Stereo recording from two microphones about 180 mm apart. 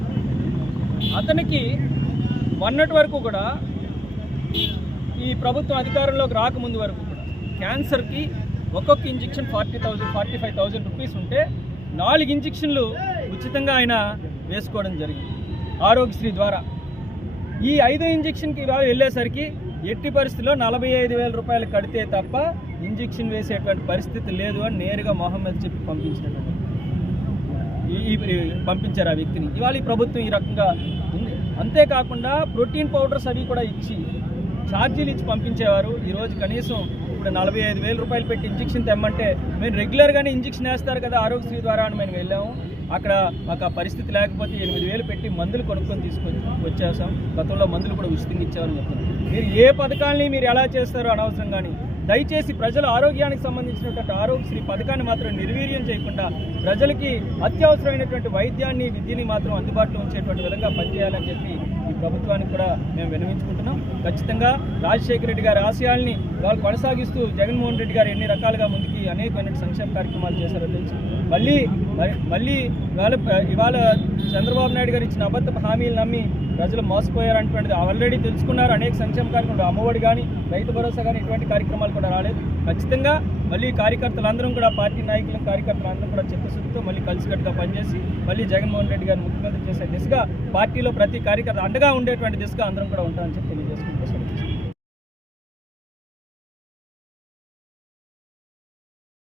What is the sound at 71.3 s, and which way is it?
Speech, 15° right (ahead or behind).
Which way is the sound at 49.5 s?
15° right (ahead or behind).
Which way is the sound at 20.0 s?
20° right (ahead or behind).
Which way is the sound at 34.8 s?
15° right (ahead or behind).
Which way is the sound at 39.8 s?
20° right (ahead or behind).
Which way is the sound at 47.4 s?
15° right (ahead or behind).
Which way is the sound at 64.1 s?
20° right (ahead or behind).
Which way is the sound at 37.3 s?
20° right (ahead or behind).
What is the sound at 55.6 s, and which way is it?
Speech, 15° right (ahead or behind).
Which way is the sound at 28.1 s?
20° right (ahead or behind).